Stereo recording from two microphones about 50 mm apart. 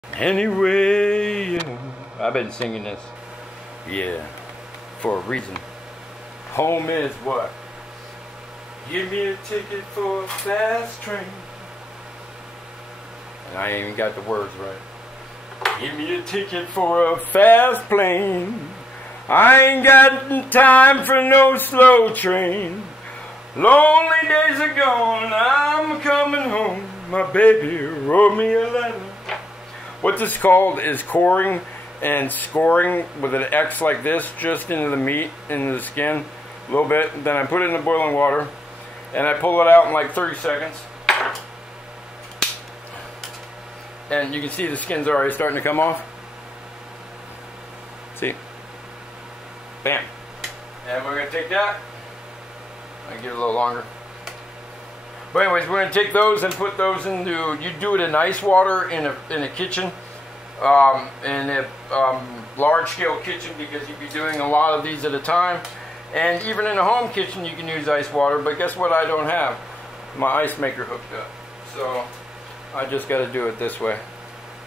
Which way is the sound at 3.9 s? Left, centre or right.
Left.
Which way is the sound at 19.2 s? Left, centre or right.
Left.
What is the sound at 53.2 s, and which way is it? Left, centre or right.
Speech, left.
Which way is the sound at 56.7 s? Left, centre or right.
Left.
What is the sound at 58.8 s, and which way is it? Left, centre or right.
Speech, centre.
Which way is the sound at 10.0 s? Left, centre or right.
Centre.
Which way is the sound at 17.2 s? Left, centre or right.
Left.